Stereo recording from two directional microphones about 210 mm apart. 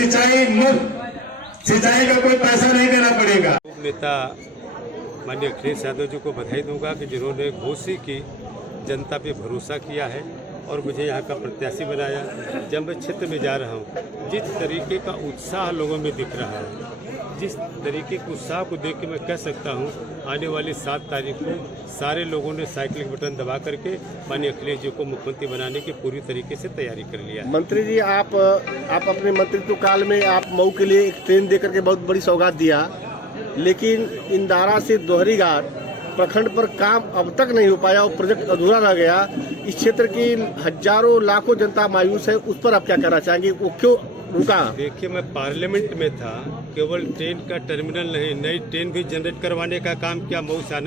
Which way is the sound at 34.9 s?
45° left (ahead or behind).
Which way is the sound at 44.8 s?
Centre (ahead or behind).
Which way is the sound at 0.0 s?
45° left (ahead or behind).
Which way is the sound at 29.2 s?
75° left (ahead or behind).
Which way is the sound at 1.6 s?
45° left (ahead or behind).